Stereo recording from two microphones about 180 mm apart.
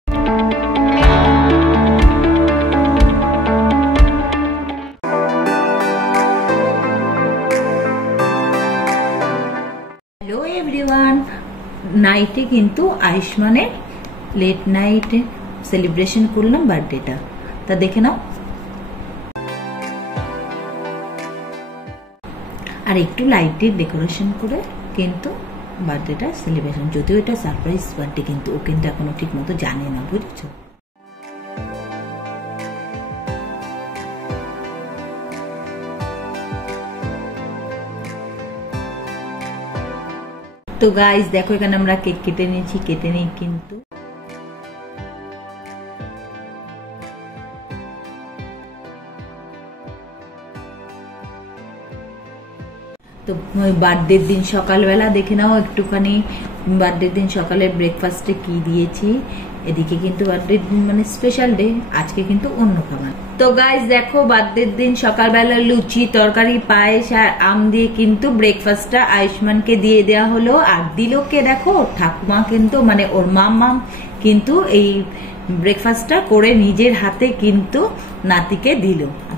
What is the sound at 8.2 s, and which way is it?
Music, centre (ahead or behind).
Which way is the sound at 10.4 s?
60° left (ahead or behind).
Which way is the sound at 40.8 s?
50° left (ahead or behind).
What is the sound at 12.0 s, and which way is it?
A woman's voice, 60° left (ahead or behind).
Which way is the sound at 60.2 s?
55° left (ahead or behind).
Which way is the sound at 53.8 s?
55° left (ahead or behind).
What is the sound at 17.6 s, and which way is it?
A woman's voice, 55° left (ahead or behind).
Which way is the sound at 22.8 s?
55° left (ahead or behind).